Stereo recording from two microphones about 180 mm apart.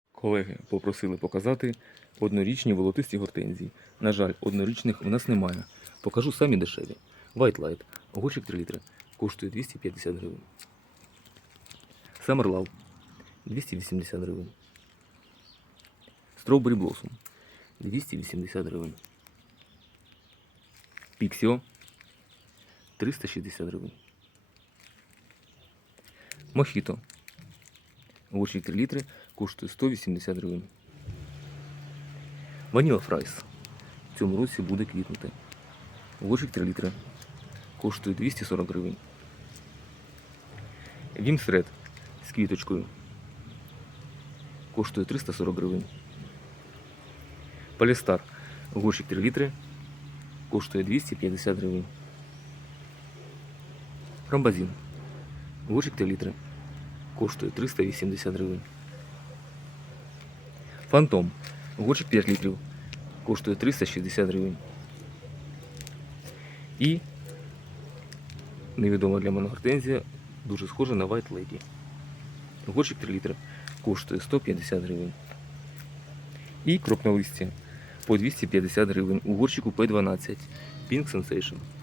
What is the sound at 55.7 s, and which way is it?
Speech, 10° right (ahead or behind).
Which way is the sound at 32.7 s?
5° right (ahead or behind).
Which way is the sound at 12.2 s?
10° right (ahead or behind).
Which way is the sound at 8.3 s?
10° right (ahead or behind).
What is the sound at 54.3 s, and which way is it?
Speech, 10° right (ahead or behind).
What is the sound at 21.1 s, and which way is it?
Speech, 10° left (ahead or behind).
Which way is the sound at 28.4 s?
10° left (ahead or behind).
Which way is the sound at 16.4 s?
20° right (ahead or behind).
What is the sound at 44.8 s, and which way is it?
Speech, centre (ahead or behind).